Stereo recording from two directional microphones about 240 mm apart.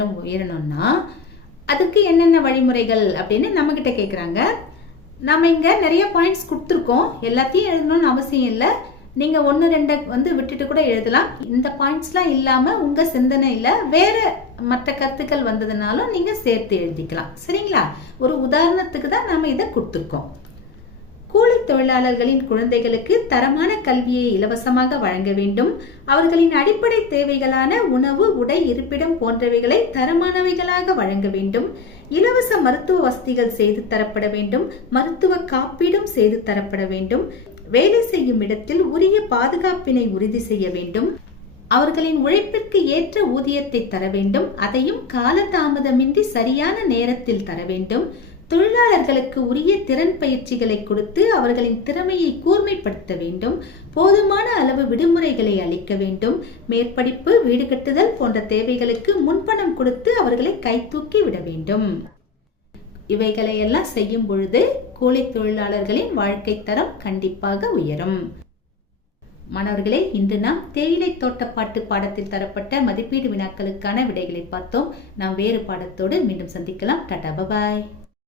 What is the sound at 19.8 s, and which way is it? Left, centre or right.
A woman's voice, left.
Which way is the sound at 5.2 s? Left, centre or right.
Left.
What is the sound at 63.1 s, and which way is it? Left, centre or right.
A woman's voice, left.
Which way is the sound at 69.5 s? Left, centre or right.
Left.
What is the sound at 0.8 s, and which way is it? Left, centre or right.
A woman's voice, left.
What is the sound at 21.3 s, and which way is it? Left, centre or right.
A woman's voice, left.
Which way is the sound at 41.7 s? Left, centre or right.
Left.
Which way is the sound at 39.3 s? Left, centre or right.
Left.